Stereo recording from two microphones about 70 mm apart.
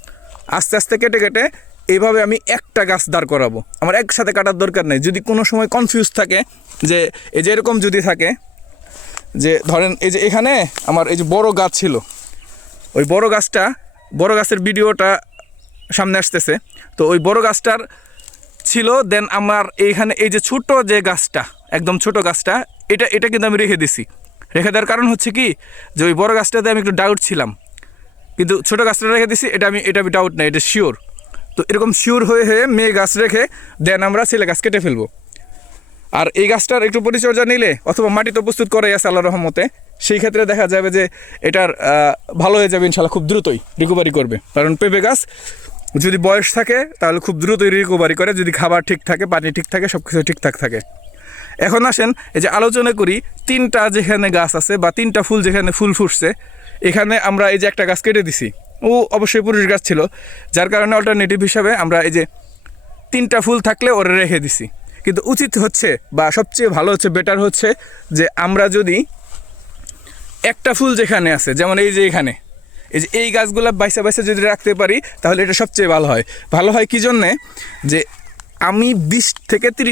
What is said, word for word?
আস্তে আস্তে কেটে কেটে এইভাবে আমি একটা গাছ দাঁড় করাবো। আমার একসাথে কাটার দরকার নেই। যদি কোনো সময় কনফিউজ থাকে যে এই যে এরকম যদি থাকে যে ধরেন এই যে এখানে আমার এই যে বড় গাছ ছিল, ওই বড় গাছটা বড় গাছের ভিডিওটা সামনে আসতেছে, তো ওই বড় গাছটার ছিল, দেন আমার এইখানে এই যে ছোট যে গাছটা একদম ছোট গাছটা এটা এটা কিন্তু আমি রেখে দিছি। রেখে দেওয়ার কারণ হচ্ছে কি যে ওই বড় গাছটাতে আমি একটু ডাউট ছিলাম, কিন্তু ছোটো গাছটা রেখে দিছি, এটা আমি এটা আমি ডাউট নাই, এটা শিওর। তো এরকম শিওর হয়ে হয়ে মেয়ে গাছ রেখে দেন আমরা ছেলে গাছ কেটে ফেলবো। আর এই গাছটার একটু পরিচর্যা নিলে অথবা মাটি তো প্রস্তুত করে আছে আল্লাহর রহমতে, সেই ক্ষেত্রে দেখা যাবে যে এটার ভালো হয়ে যাবে ইনশাল্লাহ, খুব দ্রুতই রিকভারি করবে। কারণ পেঁপে গাছ যদি বয়স থাকে তাহলে খুব দ্রুতই রিকভারি করে, যদি খাবার ঠিক থাকে, পানি ঠিক থাকে, সব কিছু ঠিকঠাক থাকে। এখন আসেন এই যে আলোচনা করি তিনটা যেখানে গাছ আছে বা তিনটা ফুল যেখানে ফুল ফুটছে, এখানে আমরা এই যে একটা গাছ কেটে দিছি, ও অবশ্যই পুরুষ গাছ ছিল, যার কারণে অল্টারনেটিভ হিসাবে আমরা এই যে তিনটা ফুল থাকলে ওরা রেখে দিছি। কিন্তু উচিত হচ্ছে বা সবচেয়ে ভালো হচ্ছে, বেটার হচ্ছে যে আমরা যদি একটা ফুল যেখানে আছে, যেমন এই যে এখানে এই যে এই গাছগুলো বাইসা বাইসা যদি রাখতে পারি তাহলে এটা সবচেয়ে ভালো হয়। ভালো হয় কি জন্যে যে আমি বিশ থেকে তিরিশ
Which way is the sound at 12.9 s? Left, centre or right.
Left.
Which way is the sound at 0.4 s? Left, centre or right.
Left.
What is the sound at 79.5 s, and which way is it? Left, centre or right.
Speech, left.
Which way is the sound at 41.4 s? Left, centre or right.
Left.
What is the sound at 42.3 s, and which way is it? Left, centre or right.
Speech, left.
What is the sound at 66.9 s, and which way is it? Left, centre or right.
Speech, left.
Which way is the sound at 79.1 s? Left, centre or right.
Left.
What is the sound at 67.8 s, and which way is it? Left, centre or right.
Speech, left.